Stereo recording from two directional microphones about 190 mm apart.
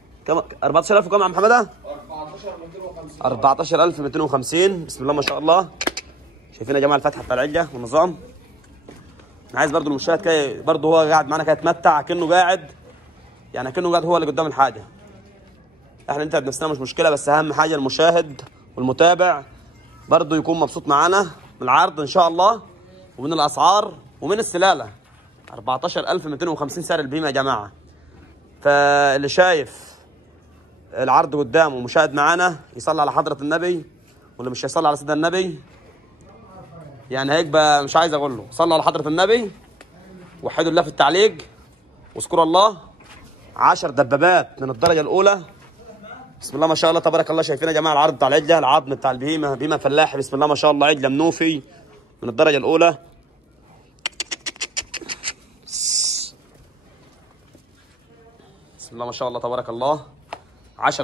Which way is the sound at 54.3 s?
20° right (ahead or behind).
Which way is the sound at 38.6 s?
25° right (ahead or behind).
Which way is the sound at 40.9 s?
30° right (ahead or behind).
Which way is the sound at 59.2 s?
5° right (ahead or behind).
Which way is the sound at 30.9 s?
20° right (ahead or behind).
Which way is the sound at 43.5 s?
20° right (ahead or behind).